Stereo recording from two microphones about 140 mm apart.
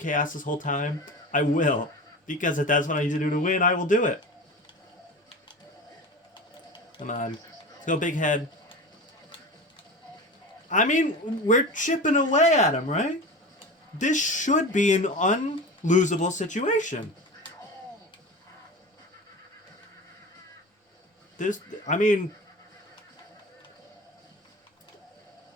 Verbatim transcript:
chaos this whole time, I will. Because if that's what I need to do to win, I will do it. Come on. Let's go big head. I mean, we're chipping away at him, right? This should be an unlosable situation. This, I mean...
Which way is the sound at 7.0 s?
65° left (ahead or behind).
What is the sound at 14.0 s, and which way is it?
Speech, 60° left (ahead or behind).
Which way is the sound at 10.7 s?
65° left (ahead or behind).